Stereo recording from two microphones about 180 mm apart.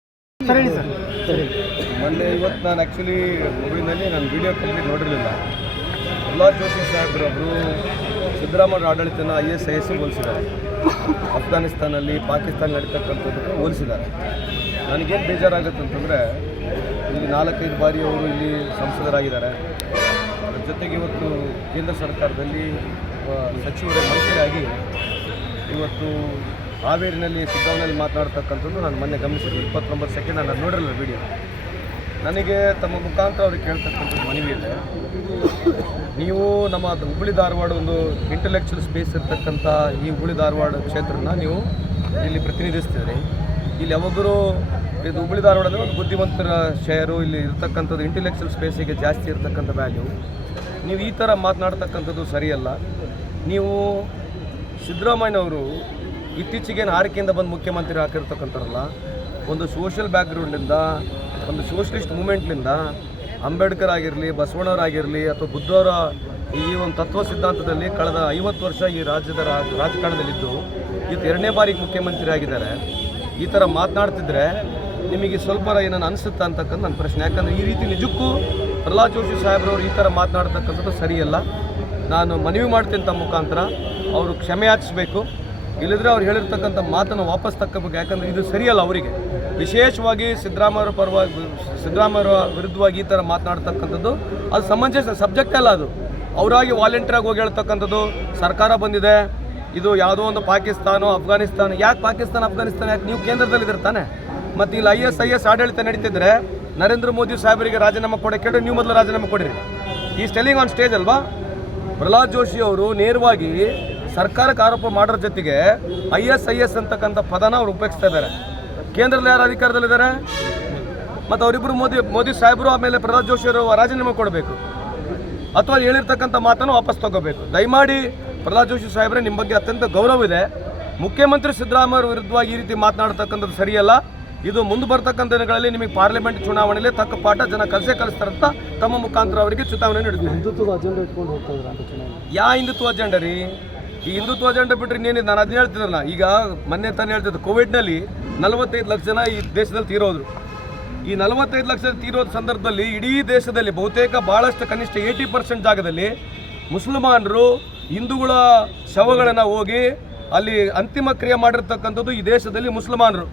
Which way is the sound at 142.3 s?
5° right (ahead or behind).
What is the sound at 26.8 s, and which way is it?
A man's voice, 30° right (ahead or behind).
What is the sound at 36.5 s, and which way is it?
Speech, 5° right (ahead or behind).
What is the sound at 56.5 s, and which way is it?
Speech, 5° right (ahead or behind).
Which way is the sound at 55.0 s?
5° right (ahead or behind).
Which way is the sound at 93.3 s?
10° right (ahead or behind).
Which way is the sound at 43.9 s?
Centre (ahead or behind).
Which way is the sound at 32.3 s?
30° right (ahead or behind).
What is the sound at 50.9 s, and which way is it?
Speech, 10° right (ahead or behind).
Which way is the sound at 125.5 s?
10° right (ahead or behind).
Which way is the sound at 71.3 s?
5° right (ahead or behind).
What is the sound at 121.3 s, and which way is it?
Speech, 15° right (ahead or behind).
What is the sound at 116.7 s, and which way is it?
A man's voice, 5° right (ahead or behind).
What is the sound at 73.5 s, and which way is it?
A man's voice, centre (ahead or behind).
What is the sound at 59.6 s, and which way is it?
Speech, 10° right (ahead or behind).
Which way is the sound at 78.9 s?
5° right (ahead or behind).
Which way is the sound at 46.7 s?
5° right (ahead or behind).